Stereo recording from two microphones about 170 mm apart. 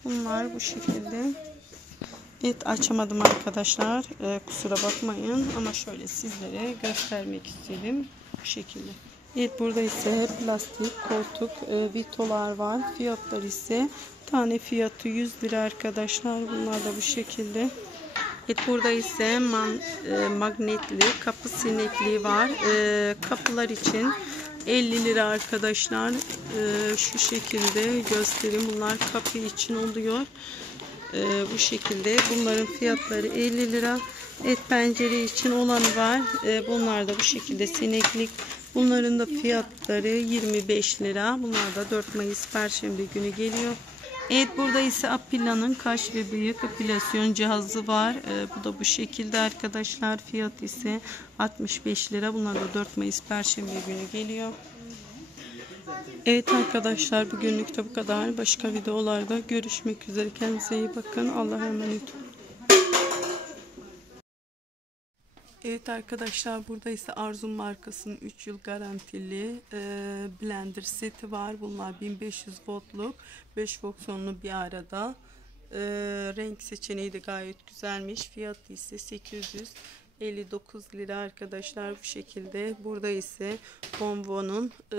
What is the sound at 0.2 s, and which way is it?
Speech, 15° right (ahead or behind).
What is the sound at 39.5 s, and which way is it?
Speech, 10° right (ahead or behind).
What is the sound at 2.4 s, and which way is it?
Speech, 5° right (ahead or behind).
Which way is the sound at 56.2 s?
15° right (ahead or behind).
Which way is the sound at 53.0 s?
5° left (ahead or behind).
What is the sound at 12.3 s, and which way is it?
Speech, 15° right (ahead or behind).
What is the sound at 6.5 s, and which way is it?
Speech, centre (ahead or behind).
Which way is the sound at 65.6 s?
10° right (ahead or behind).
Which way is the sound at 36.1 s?
5° left (ahead or behind).